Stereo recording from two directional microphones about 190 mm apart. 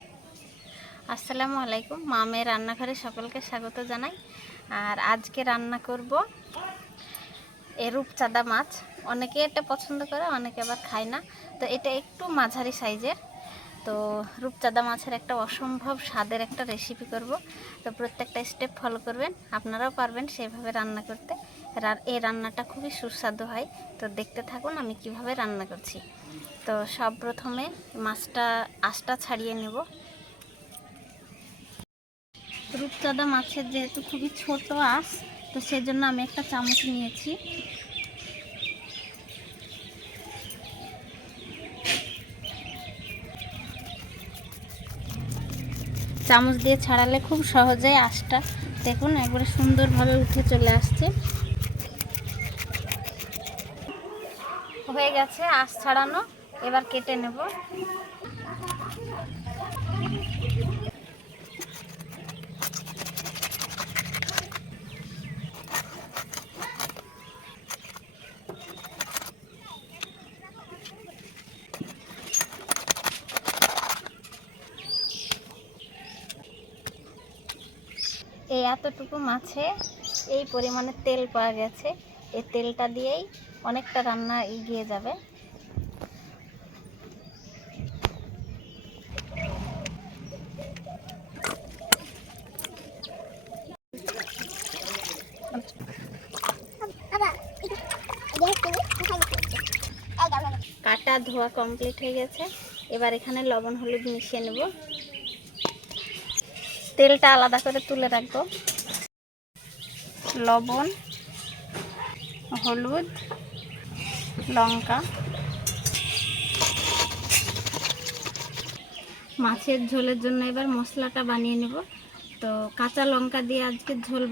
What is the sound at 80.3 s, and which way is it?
A woman's voice, 30° left (ahead or behind).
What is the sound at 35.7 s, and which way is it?
A woman's voice, 5° left (ahead or behind).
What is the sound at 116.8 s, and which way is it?
Train, 30° left (ahead or behind).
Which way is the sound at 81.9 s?
10° left (ahead or behind).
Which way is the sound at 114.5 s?
5° left (ahead or behind).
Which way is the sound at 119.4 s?
10° left (ahead or behind).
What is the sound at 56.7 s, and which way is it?
A woman's voice, 5° left (ahead or behind).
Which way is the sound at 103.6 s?
40° left (ahead or behind).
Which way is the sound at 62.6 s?
25° left (ahead or behind).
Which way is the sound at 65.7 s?
25° left (ahead or behind).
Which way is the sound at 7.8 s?
5° left (ahead or behind).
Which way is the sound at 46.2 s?
25° left (ahead or behind).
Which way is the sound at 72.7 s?
20° left (ahead or behind).